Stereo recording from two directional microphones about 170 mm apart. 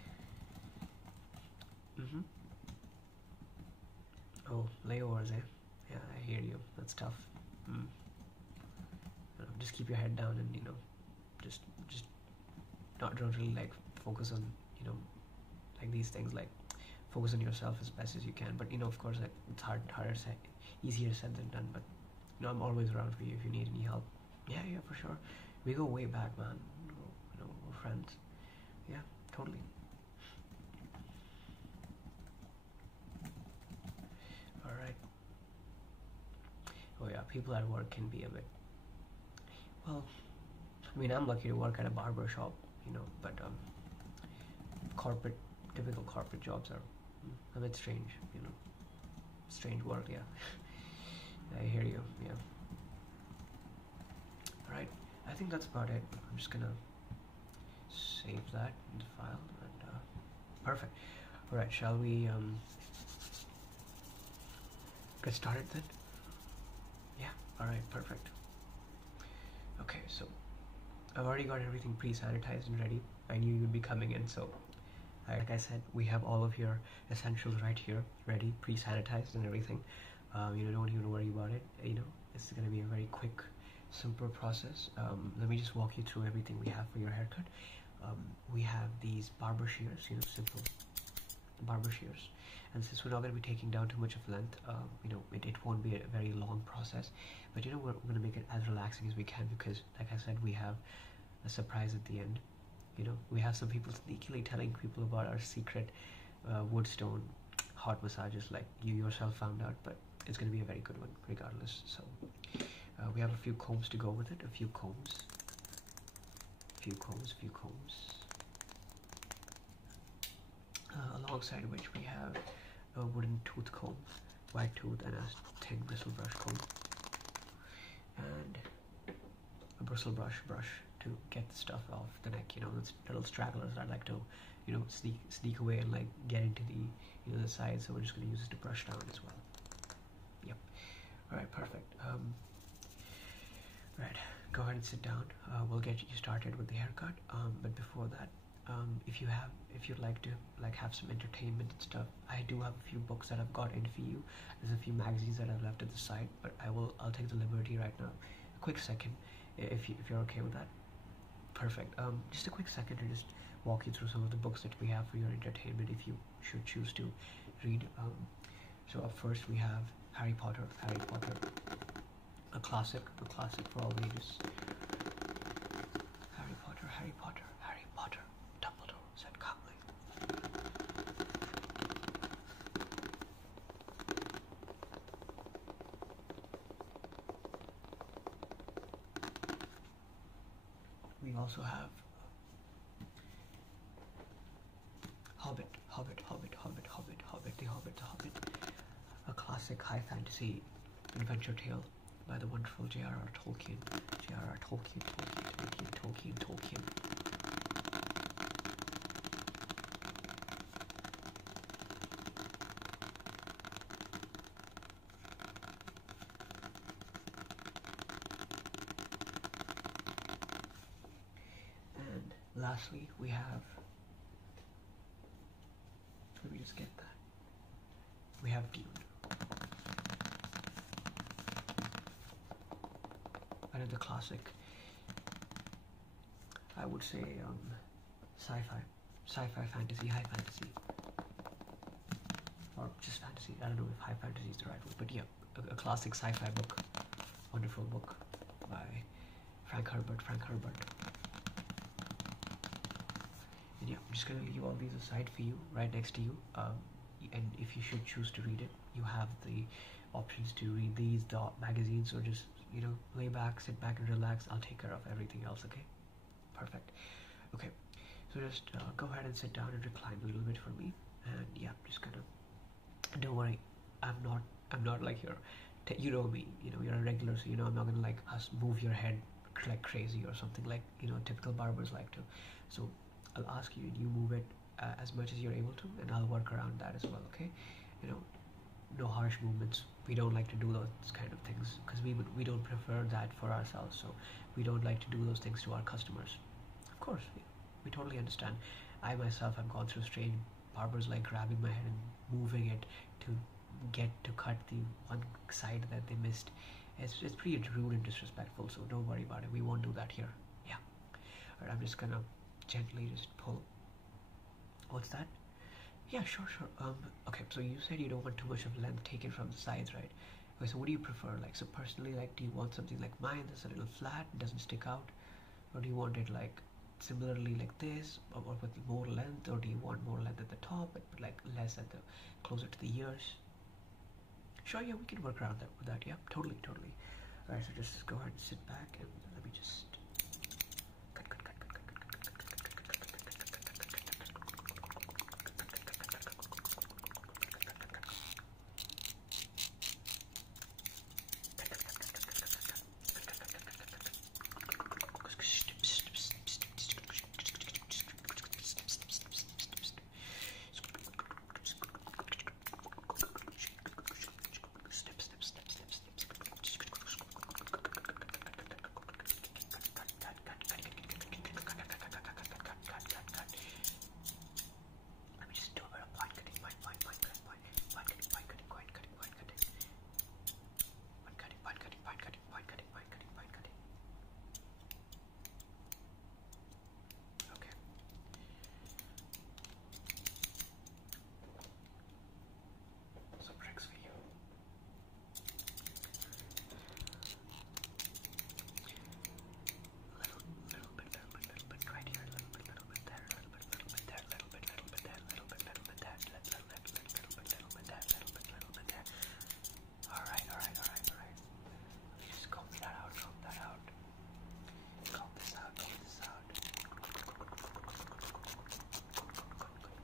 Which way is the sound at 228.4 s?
5° left (ahead or behind).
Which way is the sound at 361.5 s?
10° left (ahead or behind).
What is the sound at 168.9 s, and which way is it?
Speech, 10° right (ahead or behind).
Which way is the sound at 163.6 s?
15° left (ahead or behind).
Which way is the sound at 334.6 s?
Centre (ahead or behind).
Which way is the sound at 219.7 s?
15° right (ahead or behind).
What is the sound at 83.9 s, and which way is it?
Speech, 5° right (ahead or behind).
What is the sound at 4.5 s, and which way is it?
Speech, 5° left (ahead or behind).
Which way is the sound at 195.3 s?
Centre (ahead or behind).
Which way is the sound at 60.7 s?
10° left (ahead or behind).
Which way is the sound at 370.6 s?
10° left (ahead or behind).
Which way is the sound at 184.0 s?
10° left (ahead or behind).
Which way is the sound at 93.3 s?
5° left (ahead or behind).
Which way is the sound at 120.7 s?
5° right (ahead or behind).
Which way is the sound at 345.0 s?
10° left (ahead or behind).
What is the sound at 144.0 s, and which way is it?
Speech, 10° left (ahead or behind).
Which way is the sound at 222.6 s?
5° right (ahead or behind).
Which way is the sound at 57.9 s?
Centre (ahead or behind).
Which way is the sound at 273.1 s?
10° left (ahead or behind).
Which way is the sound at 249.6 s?
5° right (ahead or behind).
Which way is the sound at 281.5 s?
10° right (ahead or behind).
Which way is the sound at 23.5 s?
5° left (ahead or behind).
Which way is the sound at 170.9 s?
15° left (ahead or behind).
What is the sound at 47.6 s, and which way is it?
Speech, 5° left (ahead or behind).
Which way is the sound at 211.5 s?
25° left (ahead or behind).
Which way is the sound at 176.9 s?
5° right (ahead or behind).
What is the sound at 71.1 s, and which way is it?
Speech, 5° left (ahead or behind).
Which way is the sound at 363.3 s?
20° left (ahead or behind).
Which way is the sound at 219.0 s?
25° left (ahead or behind).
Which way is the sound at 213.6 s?
5° left (ahead or behind).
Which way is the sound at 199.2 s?
15° left (ahead or behind).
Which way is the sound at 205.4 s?
10° right (ahead or behind).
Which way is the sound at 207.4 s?
10° left (ahead or behind).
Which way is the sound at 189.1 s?
20° left (ahead or behind).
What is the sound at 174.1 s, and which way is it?
Vehicle, 10° left (ahead or behind).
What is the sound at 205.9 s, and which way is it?
Speech, 10° left (ahead or behind).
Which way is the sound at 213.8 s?
25° left (ahead or behind).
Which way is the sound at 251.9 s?
30° left (ahead or behind).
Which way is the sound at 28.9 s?
5° left (ahead or behind).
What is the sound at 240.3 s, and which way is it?
Speech, 20° left (ahead or behind).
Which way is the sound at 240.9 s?
10° left (ahead or behind).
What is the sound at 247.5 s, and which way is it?
Speech, 20° right (ahead or behind).